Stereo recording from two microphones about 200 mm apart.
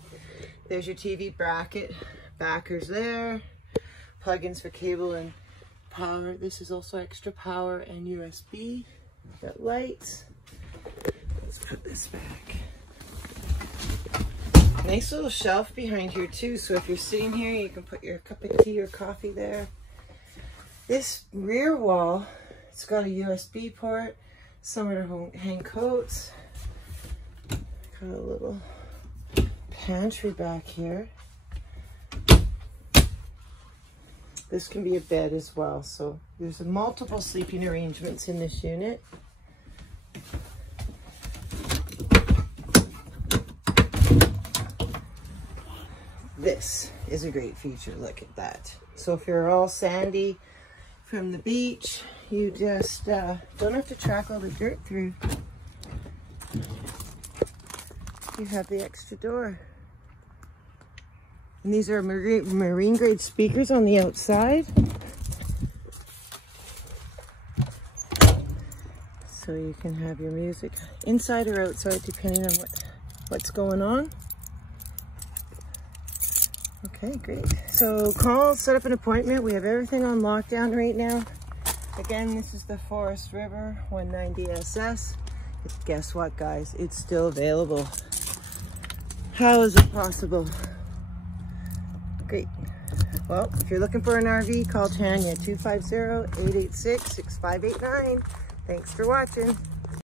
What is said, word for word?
There's your T V bracket backers there. Plugins for cable and power. This is also extra power and U S B. Got lights. Let's put this back. Nice little shelf behind here too, so if you're sitting here, you can put your cup of tea or coffee there. This rear wall, it's got a U S B port, somewhere to hang coats. Got a little pantry back here. This can be a bed as well, so there's multiple sleeping arrangements in this unit. This is a great feature, look at that. So if you're all sandy from the beach, you just uh, don't have to track all the dirt through. You have the extra door. And these are marine, marine grade speakers on the outside. So you can have your music inside or outside depending on what, what's going on. Okay, great. So call, set up an appointment. We have everything on lockdown right now. Again, this is the Forest River one ninety S S. Guess what, guys? It's still available. How is it possible? Great. Well, if you're looking for an R V, call Tanya, two five zero, eight eight six, six five eight nine. Thanks for watching.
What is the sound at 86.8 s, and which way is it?
Speech, 20° left (ahead or behind).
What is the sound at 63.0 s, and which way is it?
Speech, 20° left (ahead or behind).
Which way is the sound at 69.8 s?
15° left (ahead or behind).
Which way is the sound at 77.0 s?
15° left (ahead or behind).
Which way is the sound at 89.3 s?
35° left (ahead or behind).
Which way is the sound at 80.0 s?
15° left (ahead or behind).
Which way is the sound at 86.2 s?
Centre (ahead or behind).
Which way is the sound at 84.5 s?
Centre (ahead or behind).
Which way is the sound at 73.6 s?
25° left (ahead or behind).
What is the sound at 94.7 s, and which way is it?
Speech, 20° left (ahead or behind).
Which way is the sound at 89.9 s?
15° left (ahead or behind).